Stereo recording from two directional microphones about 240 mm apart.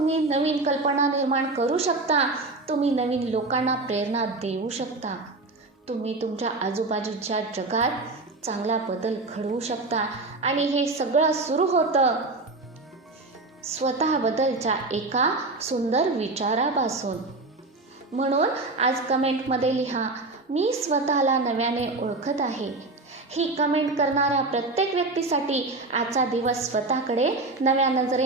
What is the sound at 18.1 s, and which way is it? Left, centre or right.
A woman's voice, right.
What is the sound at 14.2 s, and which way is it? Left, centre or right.
A woman's voice, right.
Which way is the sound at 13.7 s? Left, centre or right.
Right.